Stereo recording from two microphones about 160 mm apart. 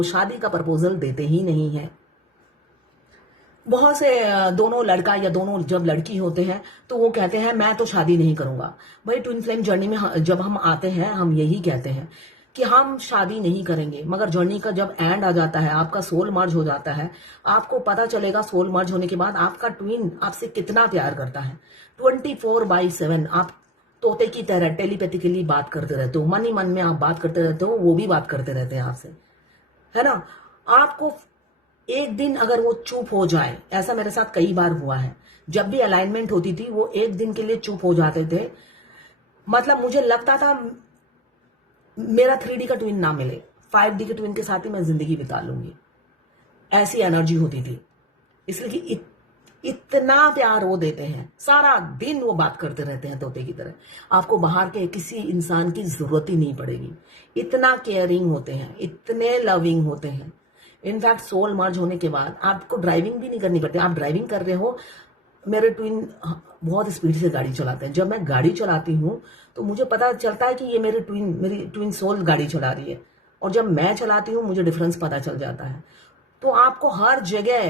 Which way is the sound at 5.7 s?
40° right (ahead or behind).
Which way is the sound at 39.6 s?
40° right (ahead or behind).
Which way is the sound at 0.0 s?
40° right (ahead or behind).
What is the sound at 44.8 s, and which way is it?
Speech, 45° right (ahead or behind).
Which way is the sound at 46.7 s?
40° right (ahead or behind).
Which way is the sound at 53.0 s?
45° right (ahead or behind).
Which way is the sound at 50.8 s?
40° right (ahead or behind).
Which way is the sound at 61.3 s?
45° right (ahead or behind).